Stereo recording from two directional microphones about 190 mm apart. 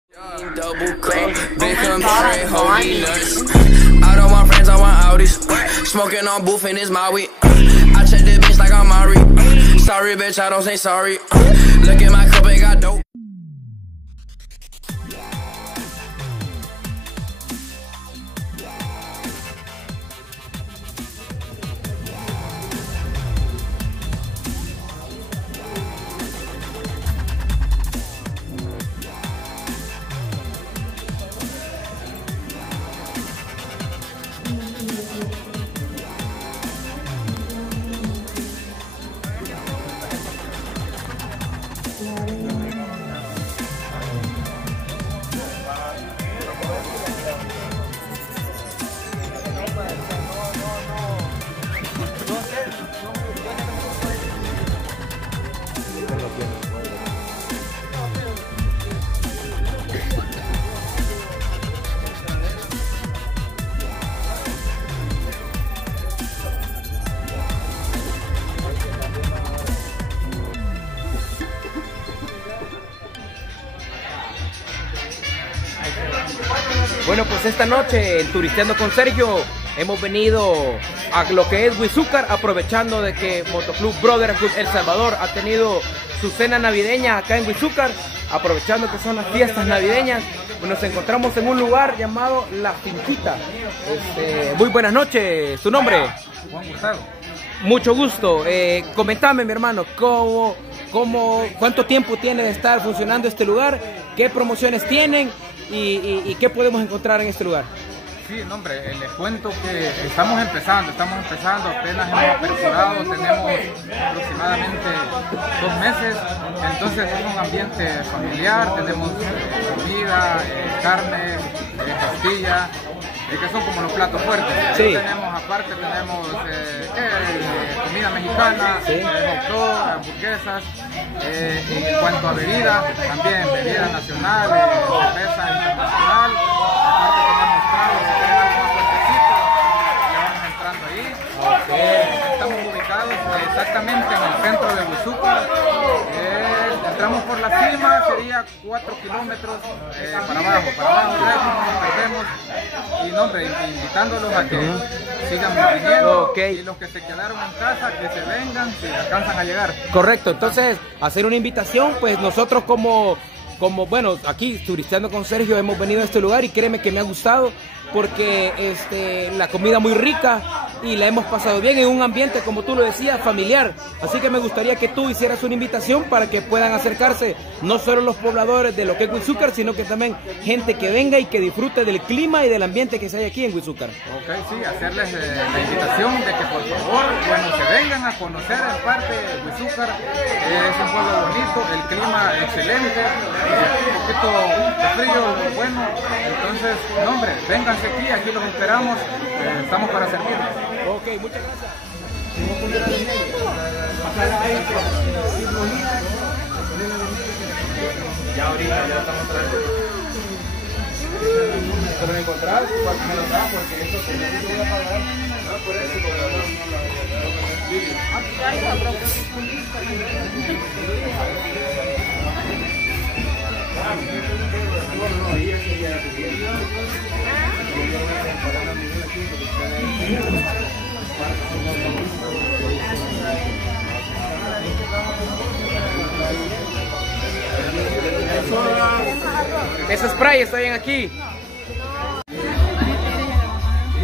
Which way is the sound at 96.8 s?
10° left (ahead or behind).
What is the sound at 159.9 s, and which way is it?
Speech, 20° right (ahead or behind).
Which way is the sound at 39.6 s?
Centre (ahead or behind).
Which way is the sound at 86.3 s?
5° right (ahead or behind).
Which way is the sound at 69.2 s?
Centre (ahead or behind).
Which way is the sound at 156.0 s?
5° right (ahead or behind).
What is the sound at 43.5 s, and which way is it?
Music, centre (ahead or behind).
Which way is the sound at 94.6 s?
15° right (ahead or behind).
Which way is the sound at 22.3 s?
Centre (ahead or behind).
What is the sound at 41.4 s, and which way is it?
Music, centre (ahead or behind).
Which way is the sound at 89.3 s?
5° right (ahead or behind).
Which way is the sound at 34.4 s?
Centre (ahead or behind).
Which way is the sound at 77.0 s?
Centre (ahead or behind).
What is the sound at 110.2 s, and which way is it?
Speech, 10° left (ahead or behind).